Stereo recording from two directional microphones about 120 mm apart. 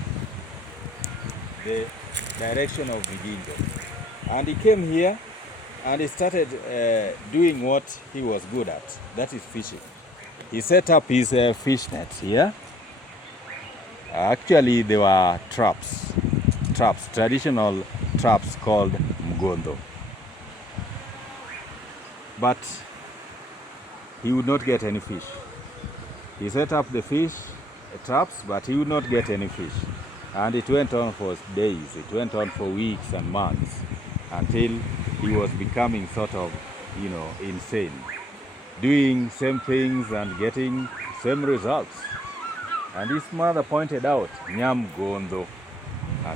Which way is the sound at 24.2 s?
25° left (ahead or behind).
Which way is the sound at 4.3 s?
90° left.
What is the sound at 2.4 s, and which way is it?
Speech, 90° left.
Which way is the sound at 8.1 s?
90° left.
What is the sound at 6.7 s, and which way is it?
Speech, 90° left.